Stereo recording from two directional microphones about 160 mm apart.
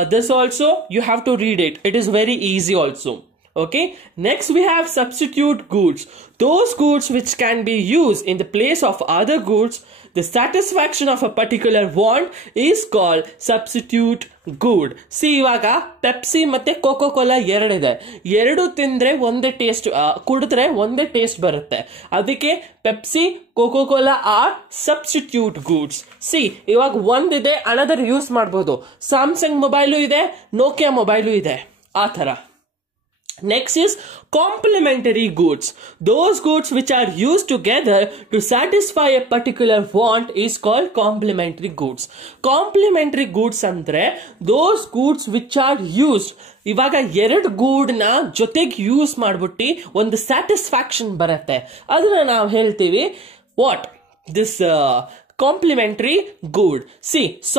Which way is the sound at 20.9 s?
30° right (ahead or behind).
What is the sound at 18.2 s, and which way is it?
Speech, 50° right (ahead or behind).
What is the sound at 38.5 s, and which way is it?
Speech, 45° right (ahead or behind).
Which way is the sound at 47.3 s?
30° right (ahead or behind).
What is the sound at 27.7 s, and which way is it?
A woman's voice, 10° right (ahead or behind).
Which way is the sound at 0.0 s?
40° right (ahead or behind).